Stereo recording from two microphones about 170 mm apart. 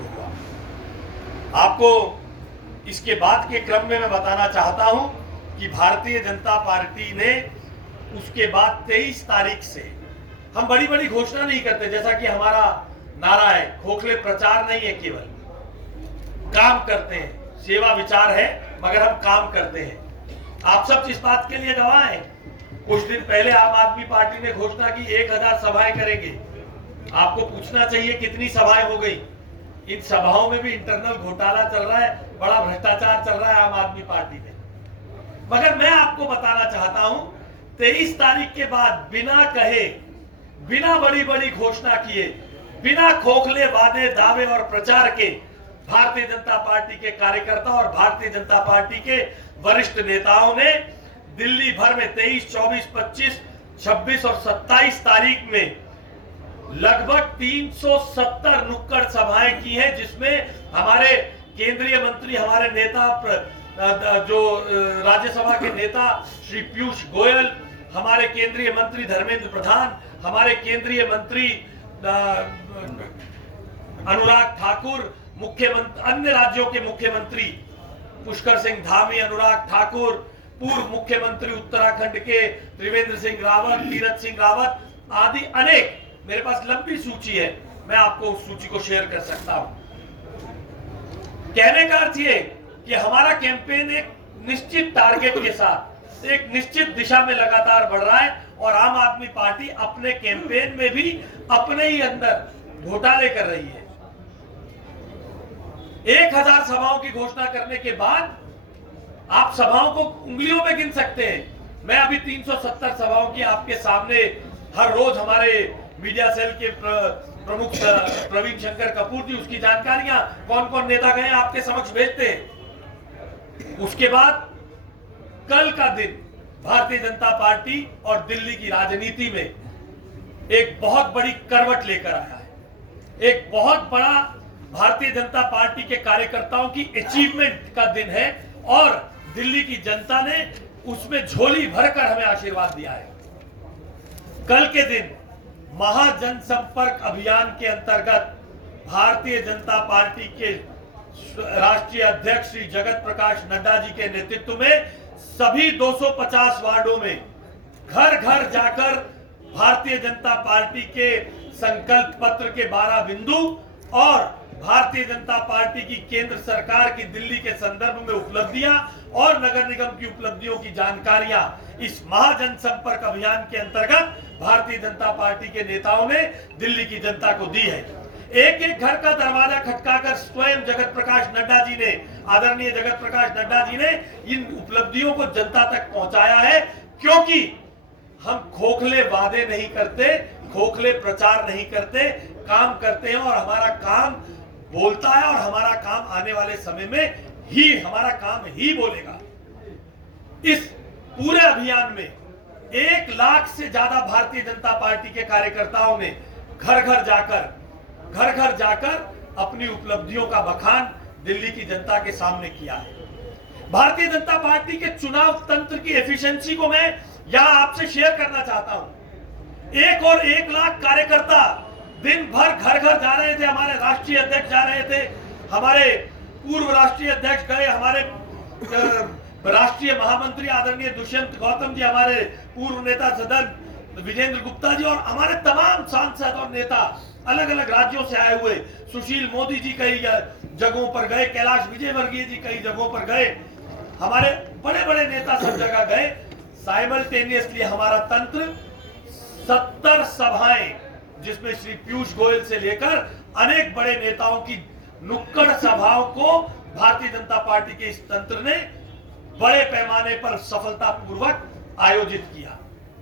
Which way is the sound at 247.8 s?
60° left (ahead or behind).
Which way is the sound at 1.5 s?
60° left (ahead or behind).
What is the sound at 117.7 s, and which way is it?
A man's voice, 90° right.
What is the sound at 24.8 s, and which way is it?
A man's voice, 65° left (ahead or behind).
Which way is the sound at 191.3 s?
60° left (ahead or behind).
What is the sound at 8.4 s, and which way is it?
A man's voice, 60° left (ahead or behind).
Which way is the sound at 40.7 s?
70° left (ahead or behind).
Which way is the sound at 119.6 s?
60° left (ahead or behind).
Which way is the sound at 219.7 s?
65° left (ahead or behind).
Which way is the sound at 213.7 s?
65° left (ahead or behind).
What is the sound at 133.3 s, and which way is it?
A man's voice, 60° left (ahead or behind).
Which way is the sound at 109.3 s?
65° left (ahead or behind).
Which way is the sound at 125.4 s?
60° left (ahead or behind).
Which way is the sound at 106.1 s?
60° left (ahead or behind).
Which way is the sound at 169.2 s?
60° left (ahead or behind).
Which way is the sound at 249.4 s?
65° left (ahead or behind).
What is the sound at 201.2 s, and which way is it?
A man's voice, 65° left (ahead or behind).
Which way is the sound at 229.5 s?
60° left (ahead or behind).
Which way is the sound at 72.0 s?
60° left (ahead or behind).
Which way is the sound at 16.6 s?
65° left (ahead or behind).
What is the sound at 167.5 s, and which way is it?
A man's voice, 60° left (ahead or behind).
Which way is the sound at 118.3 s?
60° left (ahead or behind).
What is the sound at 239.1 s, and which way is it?
A man's voice, 60° left (ahead or behind).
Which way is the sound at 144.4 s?
65° left (ahead or behind).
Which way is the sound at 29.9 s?
65° left (ahead or behind).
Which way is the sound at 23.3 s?
60° left (ahead or behind).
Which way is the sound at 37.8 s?
60° left (ahead or behind).